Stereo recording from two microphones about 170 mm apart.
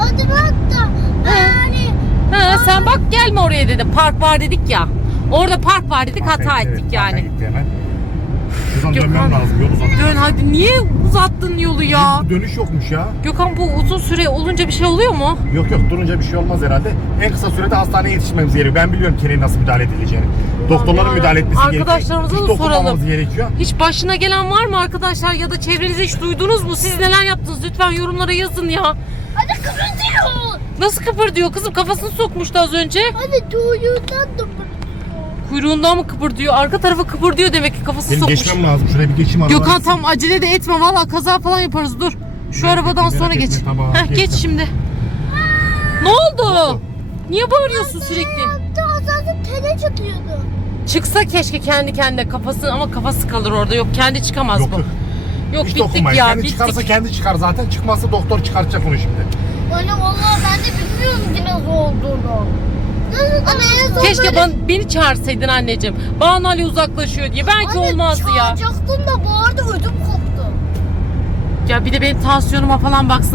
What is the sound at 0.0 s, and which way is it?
Vehicle, 20° right (ahead or behind).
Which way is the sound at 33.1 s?
30° right (ahead or behind).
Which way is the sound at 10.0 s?
15° right (ahead or behind).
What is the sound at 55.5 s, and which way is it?
Speech, 25° left (ahead or behind).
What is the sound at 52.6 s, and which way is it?
Speech, 5° left (ahead or behind).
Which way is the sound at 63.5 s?
25° right (ahead or behind).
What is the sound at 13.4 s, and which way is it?
Speech, 10° right (ahead or behind).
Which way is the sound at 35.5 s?
Centre (ahead or behind).